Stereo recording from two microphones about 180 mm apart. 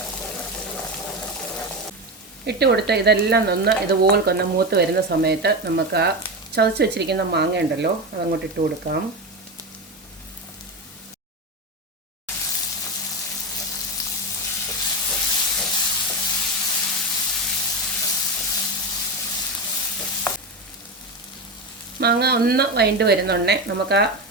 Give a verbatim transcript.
ഇട്ട് കൊടുത്ത് ഇതെല്ലാം ഒന്ന് ഇതുപോലൊന്ന് മൂത്ത് വരുന്ന സമയത്ത് നമുക്ക് ആ ചതച്ച് വെച്ചിരിക്കുന്ന മാങ്ങ ഉണ്ടല്ലോ അതങ്ങോട്ട് ഇട്ട് കൊടുക്കാം. മാങ്ങ ഒന്ന് വഴണ്ട് വരുന്നുണ്ടേ നമുക്ക് ആ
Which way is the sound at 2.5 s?
65° right (ahead or behind).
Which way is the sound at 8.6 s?
55° right (ahead or behind).